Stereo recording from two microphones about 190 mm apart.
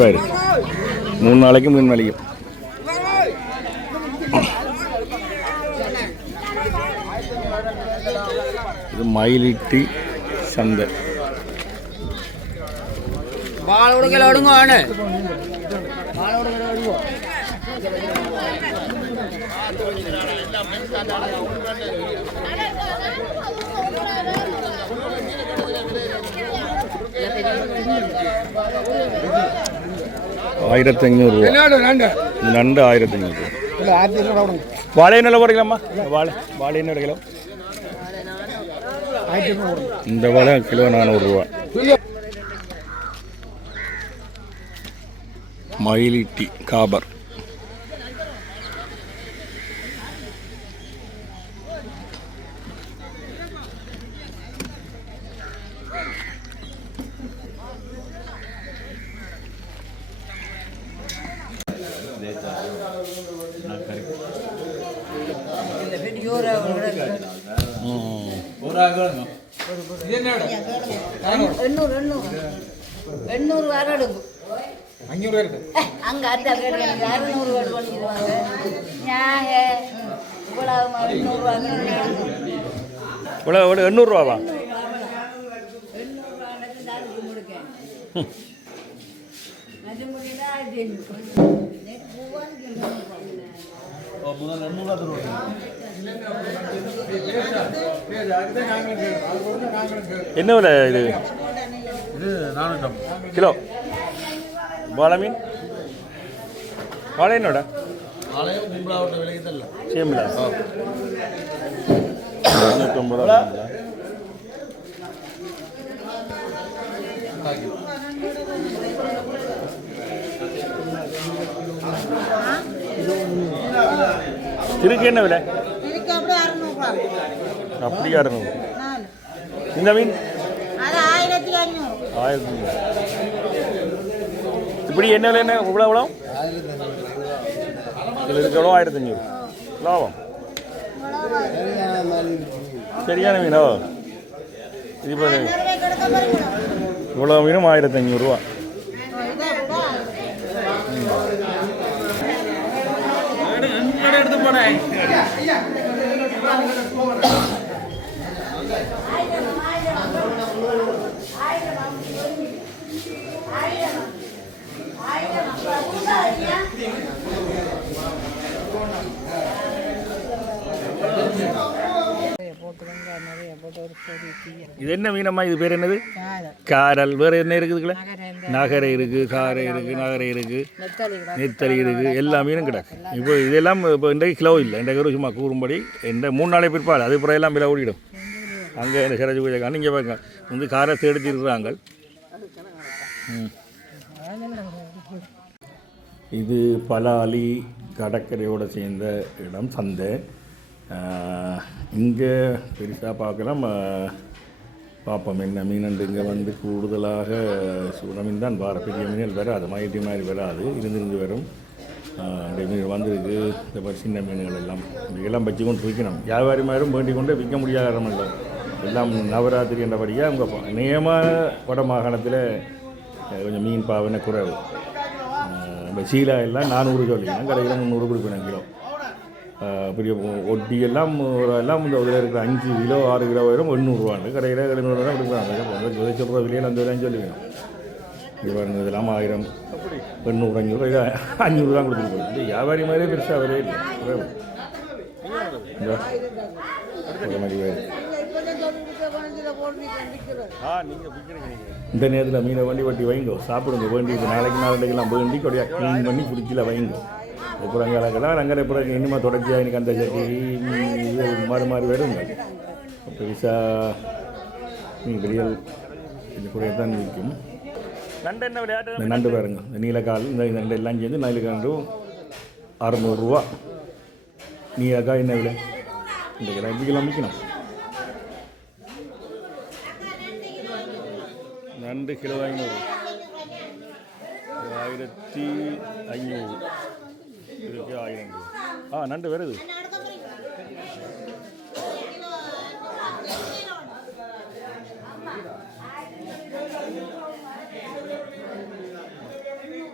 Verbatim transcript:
மூணு நாளைக்கு மீன் வலிக்கும். இது மயிலிட்டி சந்தை. ஆயிரத்தி ஐநூறு ரூபா நண்டு. ஆயிரத்தி ஐநூறு ரூபா. வாழை என்ன போடுறீங்களாம்மா? வாழை வாழை என்ன கிலோ? இந்த வாழை கிலோ நானூறுரூவா. மயிலிட்டி காபர். எண்ணூறு வாரம் அங்க அறுநூறு பண்ணிடுவாங்க. எண்ணூறுரூவாவா? என்ன விலை இது? கிலோ வாழை மீன். வாழை என்னோட சேமிலா நூற்றம்பது ரூபா. திருக்கு என்ன விலை? அப்படி அறுநூறு. இந்த மீன் ஆயிரத்தி ஐநூறு. இப்படி என்ன விலை? என்ன இவ்வளோ எவ்வளோ? இதில் இருக்க எவ்வளோ? ஆயிரத்தி அஞ்சூறு லாபம். சரியான மீனோ இது? இப்போ இவ்வளோ மீனும் ஆயிரத்தி ஐநூறுரூவா. எடுத்து போனேன். இது என்ன மீனம்மா? இது பேர் என்னது? காரல். வேற என்ன இருக்குதுங்களா? நகரை இருக்கு, காரை இருக்கு, நகரை இருக்கு, நெத்தலி இருக்கு, எல்லா மீனும் கிடக்கு. இப்போ இதெல்லாம் இப்போ இன்றைக்கு கிலோ இல்லை. இன்றைக்கு சும்மா கூறும்படி இந்த மூணு நாளை பிற்பாடு அது பிறகு எல்லாம் விலை ஓடிடும். அங்கே இந்த சிறஜி பூஜை காணி இங்கே பார்க்க வந்து காரத்தை எடுத்துருக்குறாங்க. இது பலாலி கடற்கரையோடு சேர்ந்த இடம், சந்தை. இங்கே பெருசாக பார்க்கலாம். பார்ப்போம் என்ன மீனண்டு. இங்கே வந்து கூடுதலாக சூட மீன் தான் வர. பெரிய மீன்கள் வராது, மயிட்டி மாதிரி வராது, இருந்திருந்து வரும். இந்த மீன் வந்துருக்கு. இந்த மாதிரி சின்ன மீன்கள் எல்லாம் எல்லாம் வச்சு கொண்டு விற்கணும். வியாபாரி மாதிரியும் வேண்டி கொண்டு விற்க முடியாத இல்லை. எல்லாம் நவராத்திரி என்றபடியாக அவங்க நியமான வட மாகாணத்தில் கொஞ்சம் மீன் பாவனை குறைவு. இப்போ சீலா எல்லாம் நானூறு சொல்லிக்கணும், கடையில் முந்நூறு கொடுக்கணும் கிலோ. பெரிய ஒட்டி எல்லாம் எல்லாம் இந்த இதில் இருக்கிற அஞ்சு கிலோ ஆறு கிலோ வரும் எண்ணூறுவாண்டு, கடையில் எழுநூறுவா கொடுக்குறாங்க. விதைச்ச விலையில் அந்த விலைன்னு சொல்லி வேணும். இது பாருங்க, இதெல்லாம் ஆயிரம் எண்ணூறு அஞ்சூறு இதை அஞ்சூறு தான் கொடுத்துட்டு போகுது. இது வியாபாரி மாதிரியே பெருசாக விலையே இல்லை. இந்த நேரத்தில் மீனை வண்டி வட்டி வைங்கோ, சாப்பிடுங்க. வேண்டி நாளைக்கு நாளைக்கெல்லாம் வேண்டி கொடியா க்ளீன் பண்ணி குடிச்சில வைங்கோ. புறங்காலக்கெல்லாம் அங்கே பிறகு இன்னுமா தொடர்ச்சியாக எனக்கு அந்த சட்டி மாறி மாறி வருங்க. பெருசாக மீன் வெளியல் இந்த குறைய தான் நிற்கும். இந்த நண்டு பாருங்க, இந்த நீலக்கால் இந்த நண்டு எல்லாம் சேர்ந்து நீலக்காண்டும் அறுநூறுரூவா. நீலக்காய் என்ன விலை? இந்த கிலோ அஞ்சு கிலோ விற்கணும். நண்டு கிலோ ஐநூறு, ஆயிரத்தி ஐநூறு இதுக்கு ஆயிரம். ஆ நண்டு வருது.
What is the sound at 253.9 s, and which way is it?
A man's voice, 10° right (ahead or behind).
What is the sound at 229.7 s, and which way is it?
A man's voice, 10° right (ahead or behind).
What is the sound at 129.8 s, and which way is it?
Speech, 10° left (ahead or behind).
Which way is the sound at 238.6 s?
5° right (ahead or behind).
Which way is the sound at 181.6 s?
5° left (ahead or behind).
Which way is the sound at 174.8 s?
5° left (ahead or behind).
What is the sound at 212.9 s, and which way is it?
A man's voice, 5° right (ahead or behind).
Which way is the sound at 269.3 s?
10° right (ahead or behind).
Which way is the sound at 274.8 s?
5° right (ahead or behind).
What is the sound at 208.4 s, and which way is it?
A man's voice, 5° right (ahead or behind).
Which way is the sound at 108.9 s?
35° left (ahead or behind).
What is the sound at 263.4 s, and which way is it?
A man's voice, 10° right (ahead or behind).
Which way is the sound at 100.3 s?
Centre (ahead or behind).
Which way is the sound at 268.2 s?
10° left (ahead or behind).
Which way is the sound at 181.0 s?
15° left (ahead or behind).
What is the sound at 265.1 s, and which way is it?
A man's voice, 15° right (ahead or behind).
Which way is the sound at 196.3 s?
10° right (ahead or behind).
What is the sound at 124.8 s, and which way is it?
A man's voice, centre (ahead or behind).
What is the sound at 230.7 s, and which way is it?
A man's voice, 10° right (ahead or behind).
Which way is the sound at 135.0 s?
5° left (ahead or behind).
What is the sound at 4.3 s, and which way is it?
Chatter, 40° left (ahead or behind).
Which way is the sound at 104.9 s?
5° right (ahead or behind).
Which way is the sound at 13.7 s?
90° left.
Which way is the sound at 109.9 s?
10° left (ahead or behind).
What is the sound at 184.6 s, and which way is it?
A man's voice, 5° right (ahead or behind).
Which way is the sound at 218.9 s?
5° right (ahead or behind).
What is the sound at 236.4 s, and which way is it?
A man's voice, 10° right (ahead or behind).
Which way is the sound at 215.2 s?
5° right (ahead or behind).